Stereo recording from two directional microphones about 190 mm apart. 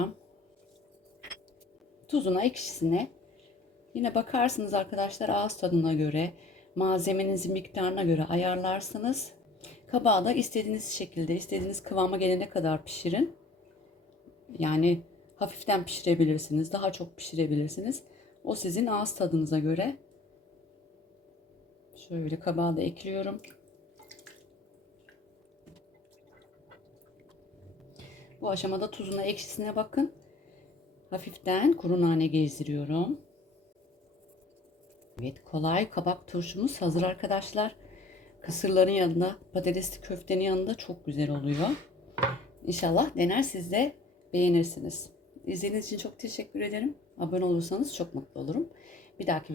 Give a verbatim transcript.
Tuzuna, ekşisine yine bakarsınız arkadaşlar, ağız tadına göre, malzemenizin miktarına göre ayarlarsınız. Kabağı da istediğiniz şekilde, istediğiniz kıvama gelene kadar pişirin. Yani hafiften pişirebilirsiniz, daha çok pişirebilirsiniz. O sizin ağız tadınıza göre. Şöyle kabağı da ekliyorum. Bu aşamada tuzuna, ekşisine bakın. Hafiften kuru nane gezdiriyorum. Evet, kolay kabak turşumuz hazır arkadaşlar. Kısırların yanında, patatesli köftenin yanında çok güzel oluyor. İnşallah dener, siz de beğenirsiniz. İzlediğiniz için çok teşekkür ederim. Abone olursanız çok mutlu olurum. Bir dahaki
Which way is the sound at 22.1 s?
40° left (ahead or behind).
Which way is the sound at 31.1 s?
40° left (ahead or behind).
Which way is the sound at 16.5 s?
35° left (ahead or behind).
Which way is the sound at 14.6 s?
35° left (ahead or behind).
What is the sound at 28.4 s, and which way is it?
Speech, 35° left (ahead or behind).